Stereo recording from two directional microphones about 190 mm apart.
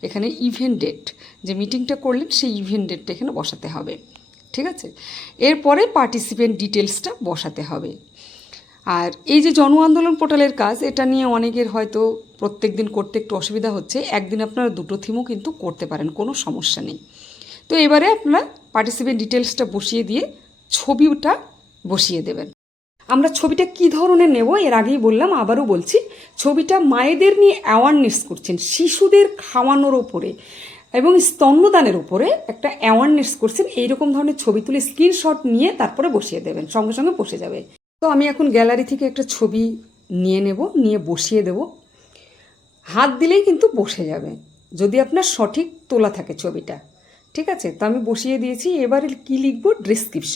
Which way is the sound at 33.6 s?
5° right (ahead or behind).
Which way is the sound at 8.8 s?
Centre (ahead or behind).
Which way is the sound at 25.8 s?
40° right (ahead or behind).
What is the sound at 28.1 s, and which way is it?
A woman's voice, 40° right (ahead or behind).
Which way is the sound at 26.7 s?
5° right (ahead or behind).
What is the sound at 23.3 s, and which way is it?
A woman's voice, 35° right (ahead or behind).